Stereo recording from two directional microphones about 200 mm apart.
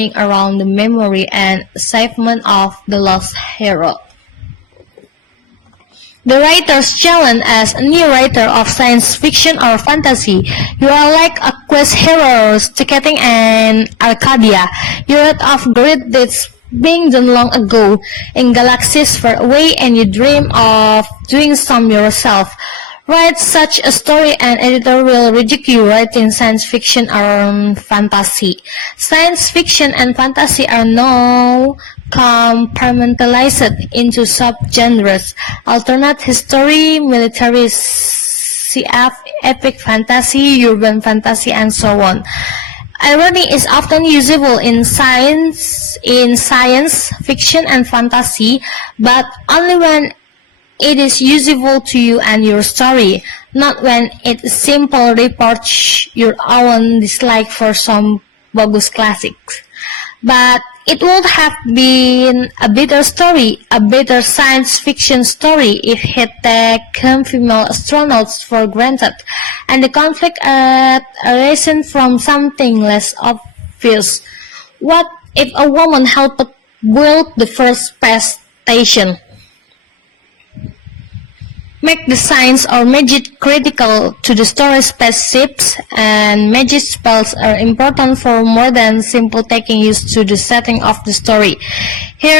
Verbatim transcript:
around the memory and achievement of the lost hero. The writer's challenge as a new writer of science fiction or fantasy. You are like a quest hero skating in Arcadia. You read of great deeds being done long ago in galaxies far away, and you dream of doing some yourself. Write such a story, and editor will reject you writing science fiction or fantasy. Science fiction and fantasy are now compartmentalized into subgenres: alternate history, military C F, epic fantasy, urban fantasy, and so on. Irony is often usable in science, in science fiction and fantasy, but only when it is useful to you and your story, not when it simply reports your own dislike for some bogus classics. But it would have been a better story, a better science fiction story, if it had taken female astronauts for granted, and the conflict had arisen from something less obvious. What if a woman helped build the first space station? Make the science or magic critical to the story. Spaceships and magic spells are important for more than simply taking use to the setting of the story. Here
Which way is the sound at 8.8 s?
45° left (ahead or behind).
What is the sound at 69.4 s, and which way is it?
A woman's voice, 45° left (ahead or behind).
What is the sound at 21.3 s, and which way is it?
A woman's voice, 50° left (ahead or behind).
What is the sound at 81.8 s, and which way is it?
Speech, 45° left (ahead or behind).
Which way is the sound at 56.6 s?
50° left (ahead or behind).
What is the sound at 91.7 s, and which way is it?
Speech, 45° left (ahead or behind).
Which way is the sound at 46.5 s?
50° left (ahead or behind).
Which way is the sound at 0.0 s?
45° left (ahead or behind).